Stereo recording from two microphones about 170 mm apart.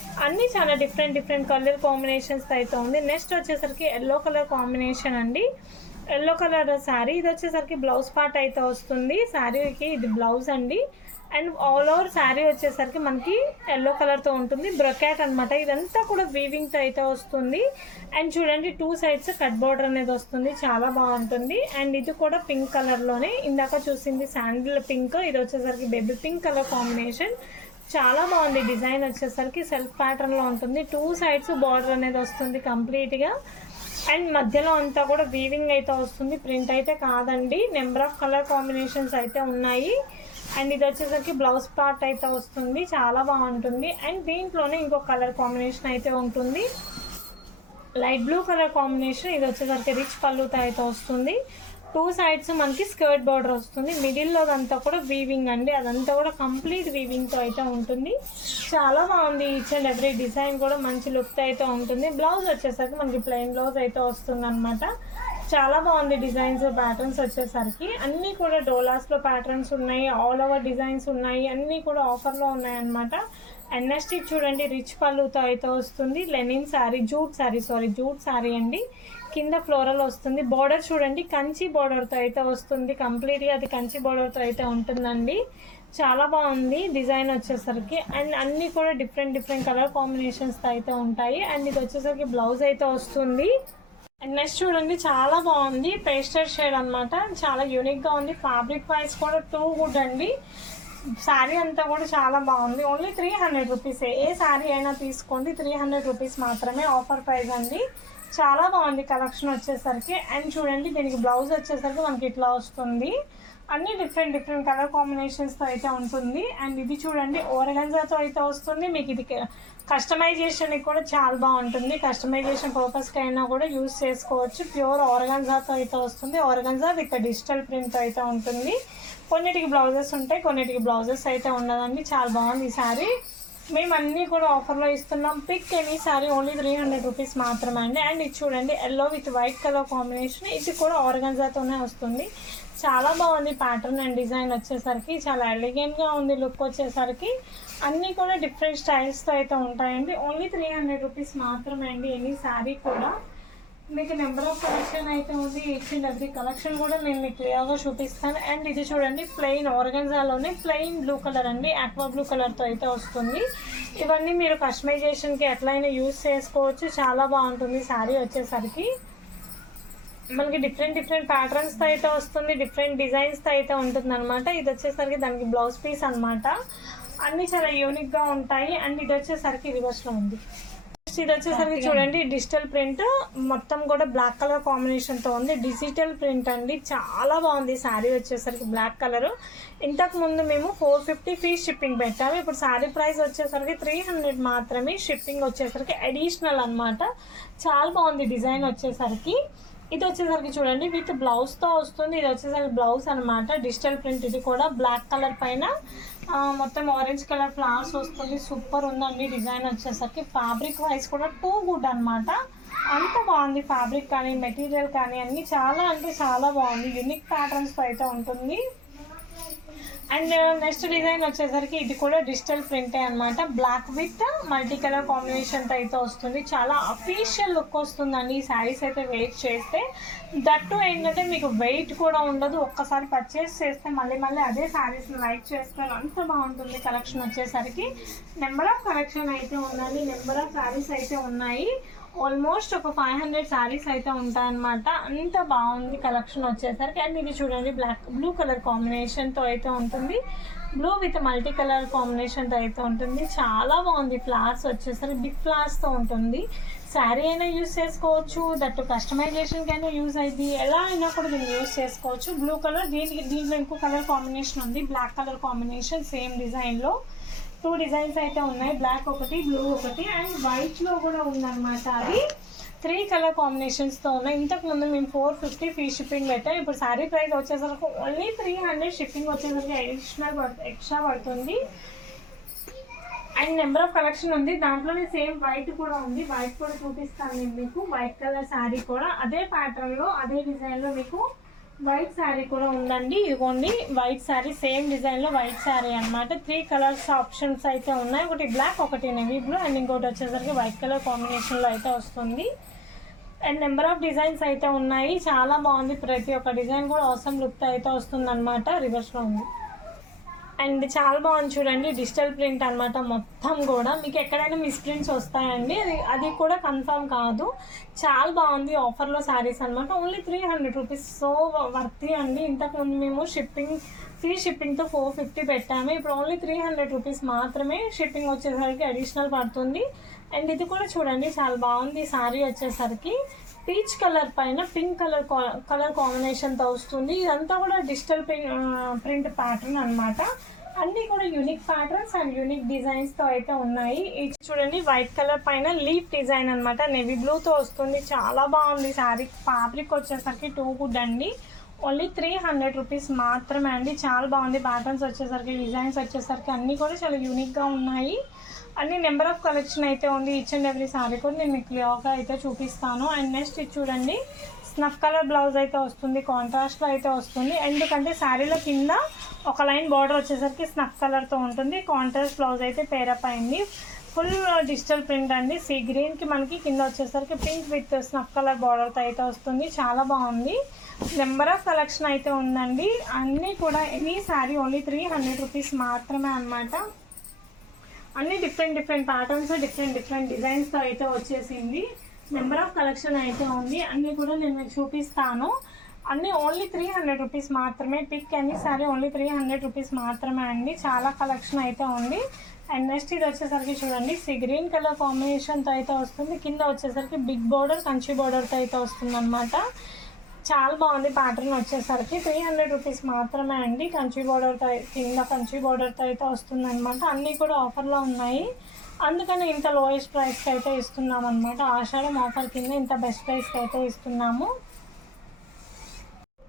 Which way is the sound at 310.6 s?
25° left (ahead or behind).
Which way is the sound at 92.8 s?
40° left (ahead or behind).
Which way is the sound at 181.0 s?
25° left (ahead or behind).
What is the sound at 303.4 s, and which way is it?
A woman's voice, 40° left (ahead or behind).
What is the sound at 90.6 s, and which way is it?
A woman's voice, 40° left (ahead or behind).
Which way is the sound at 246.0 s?
35° left (ahead or behind).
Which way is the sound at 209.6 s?
40° left (ahead or behind).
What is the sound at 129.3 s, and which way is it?
A woman's voice, 30° left (ahead or behind).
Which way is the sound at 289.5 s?
35° left (ahead or behind).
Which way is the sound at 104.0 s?
30° left (ahead or behind).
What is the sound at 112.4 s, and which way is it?
A woman's voice, 25° left (ahead or behind).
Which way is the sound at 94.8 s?
35° left (ahead or behind).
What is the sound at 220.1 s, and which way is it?
A woman's voice, 35° left (ahead or behind).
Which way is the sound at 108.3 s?
25° left (ahead or behind).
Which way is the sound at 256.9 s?
30° left (ahead or behind).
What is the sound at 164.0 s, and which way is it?
A woman's voice, 25° left (ahead or behind).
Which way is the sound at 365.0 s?
15° left (ahead or behind).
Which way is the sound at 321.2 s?
35° left (ahead or behind).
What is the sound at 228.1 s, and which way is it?
A woman's voice, 35° left (ahead or behind).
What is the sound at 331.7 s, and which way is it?
A woman's voice, 30° left (ahead or behind).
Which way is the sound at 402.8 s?
25° left (ahead or behind).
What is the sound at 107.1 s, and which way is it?
A woman's voice, 30° left (ahead or behind).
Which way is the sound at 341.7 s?
45° left (ahead or behind).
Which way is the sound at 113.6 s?
25° left (ahead or behind).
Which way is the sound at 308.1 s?
35° left (ahead or behind).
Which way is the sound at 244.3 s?
35° left (ahead or behind).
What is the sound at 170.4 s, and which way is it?
A woman's voice, 20° left (ahead or behind).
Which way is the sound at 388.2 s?
15° left (ahead or behind).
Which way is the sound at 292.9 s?
35° left (ahead or behind).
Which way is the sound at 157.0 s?
35° left (ahead or behind).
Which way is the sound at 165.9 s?
20° left (ahead or behind).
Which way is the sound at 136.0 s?
25° left (ahead or behind).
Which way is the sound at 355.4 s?
15° left (ahead or behind).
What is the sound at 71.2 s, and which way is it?
A woman's voice, 50° left (ahead or behind).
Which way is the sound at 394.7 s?
30° left (ahead or behind).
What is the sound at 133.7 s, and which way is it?
A woman's voice, 35° left (ahead or behind).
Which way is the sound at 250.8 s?
35° left (ahead or behind).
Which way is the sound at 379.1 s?
15° left (ahead or behind).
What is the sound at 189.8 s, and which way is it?
A woman's voice, 20° left (ahead or behind).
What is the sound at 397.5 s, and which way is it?
A woman's voice, 25° left (ahead or behind).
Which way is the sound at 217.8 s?
30° left (ahead or behind).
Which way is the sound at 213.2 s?
30° left (ahead or behind).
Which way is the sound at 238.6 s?
35° left (ahead or behind).